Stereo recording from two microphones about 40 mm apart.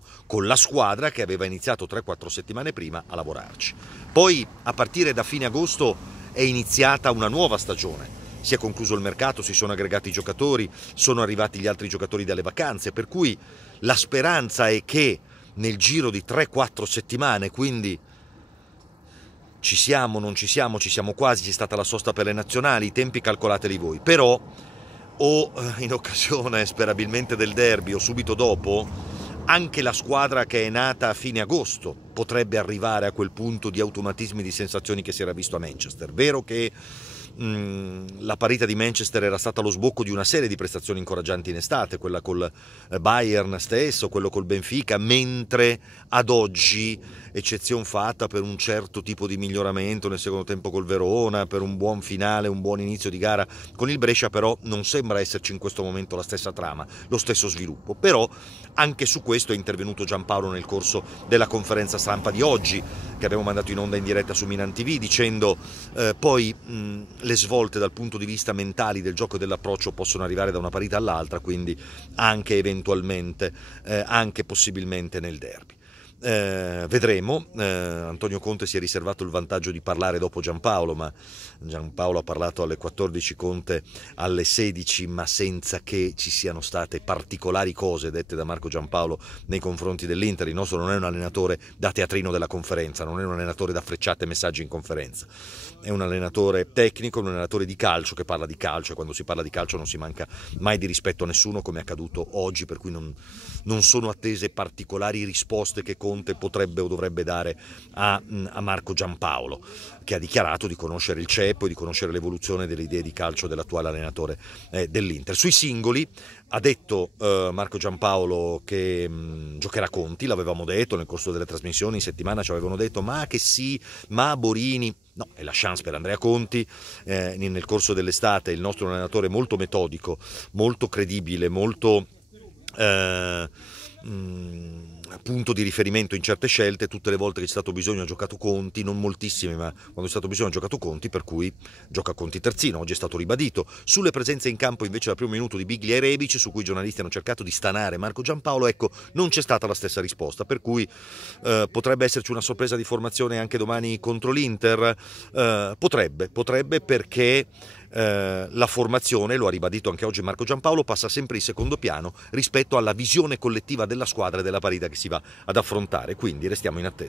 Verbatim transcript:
con la squadra che aveva iniziato tre quattro settimane prima a lavorarci. Poi a partire da fine agosto è iniziata una nuova stagione. Si è concluso il mercato, si sono aggregati i giocatori, sono arrivati gli altri giocatori dalle vacanze, per cui la speranza è che nel giro di tre quattro settimane, quindi ci siamo, non ci siamo, ci siamo quasi, c'è stata la sosta per le nazionali, i tempi calcolateli voi, però o in occasione sperabilmente del derby o subito dopo, anche la squadra che è nata a fine agosto potrebbe arrivare a quel punto di automatismi, di sensazioni che si era visto a Manchester. Vero che la partita di Manchester era stata lo sbocco di una serie di prestazioni incoraggianti in estate, quella col Bayern stesso, quello col Benfica, mentre ad oggi, eccezione fatta per un certo tipo di miglioramento nel secondo tempo col Verona, per un buon finale, un buon inizio di gara con il Brescia, però non sembra esserci in questo momento la stessa trama, lo stesso sviluppo. Però anche su questo è intervenuto Giampaolo nel corso della conferenza stampa di oggi, che abbiamo mandato in onda in diretta su Milan T V, dicendo eh, poi mh, le svolte dal punto di vista mentali del gioco e dell'approccio possono arrivare da una partita all'altra, quindi anche eventualmente, eh, anche possibilmente nel derby. Eh, vedremo, eh, Antonio Conte si è riservato il vantaggio di parlare dopo Giampaolo, ma Giampaolo ha parlato alle quattordici, Conte alle sedici, ma senza che ci siano state particolari cose dette da Marco Giampaolo nei confronti dell'Inter. Il nostro non è un allenatore da teatrino della conferenza, non è un allenatore da frecciate e messaggi in conferenza, è un allenatore tecnico, un allenatore di calcio che parla di calcio, e quando si parla di calcio non si manca mai di rispetto a nessuno, come è accaduto oggi, per cui non, non sono attese particolari risposte che Conte potrebbe o dovrebbe dare a, a Marco Giampaolo, che ha dichiarato di conoscere il ceppo e di conoscere l'evoluzione delle idee di calcio dell'attuale allenatore eh, dell'Inter. Sui singoli ha detto eh, Marco Giampaolo che mh, giocherà Conti, l'avevamo detto nel corso delle trasmissioni, in settimana ci avevano detto ma che sì, ma Borini, no, è la chance per Andrea Conti. Eh, nel corso dell'estate il nostro allenatore molto metodico, molto credibile, molto eh, mh, punto di riferimento in certe scelte, tutte le volte che c'è stato bisogno ha giocato Conti, non moltissime, ma quando c'è stato bisogno ha giocato Conti, per cui gioca Conti terzino. Oggi è stato ribadito. Sulle presenze in campo invece dal primo minuto di Biglia e Rebic, su cui i giornalisti hanno cercato di stanare Marco Giampaolo, ecco, non c'è stata la stessa risposta, per cui eh, potrebbe esserci una sorpresa di formazione anche domani contro l'Inter, eh, potrebbe, potrebbe perché Eh, la formazione, lo ha ribadito anche oggi Marco Giampaolo, passa sempre in secondo piano rispetto alla visione collettiva della squadra e della partita che si va ad affrontare, quindi restiamo in attesa.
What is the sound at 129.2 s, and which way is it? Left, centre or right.
Speech, left.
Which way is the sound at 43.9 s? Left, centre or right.
Left.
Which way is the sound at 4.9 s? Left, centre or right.
Left.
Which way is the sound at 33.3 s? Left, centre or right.
Left.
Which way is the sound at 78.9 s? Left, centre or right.
Left.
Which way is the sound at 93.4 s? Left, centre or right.
Left.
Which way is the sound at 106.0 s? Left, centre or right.
Left.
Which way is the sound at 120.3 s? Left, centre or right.
Left.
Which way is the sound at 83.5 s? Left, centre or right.
Left.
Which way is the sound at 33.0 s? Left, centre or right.
Left.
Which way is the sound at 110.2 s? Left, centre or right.
Left.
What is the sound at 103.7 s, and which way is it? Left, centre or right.
Speech, left.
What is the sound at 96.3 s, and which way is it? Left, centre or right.
Speech, left.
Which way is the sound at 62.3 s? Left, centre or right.
Left.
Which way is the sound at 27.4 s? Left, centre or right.
Left.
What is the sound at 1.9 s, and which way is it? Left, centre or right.
Speech, left.